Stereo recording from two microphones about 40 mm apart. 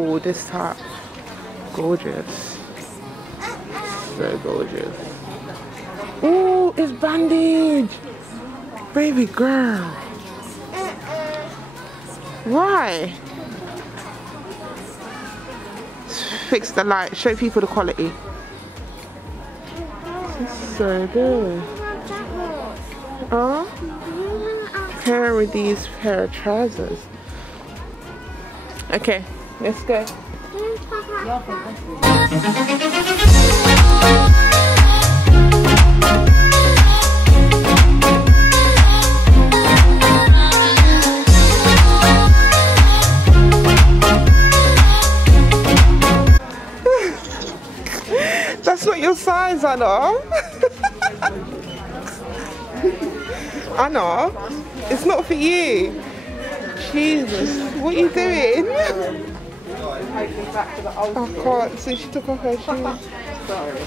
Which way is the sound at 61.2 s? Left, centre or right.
Centre.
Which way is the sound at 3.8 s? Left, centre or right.
Right.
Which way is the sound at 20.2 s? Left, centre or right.
Right.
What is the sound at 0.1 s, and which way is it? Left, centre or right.
Speech, right.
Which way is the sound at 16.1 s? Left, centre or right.
Right.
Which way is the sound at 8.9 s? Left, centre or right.
Right.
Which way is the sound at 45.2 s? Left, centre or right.
Centre.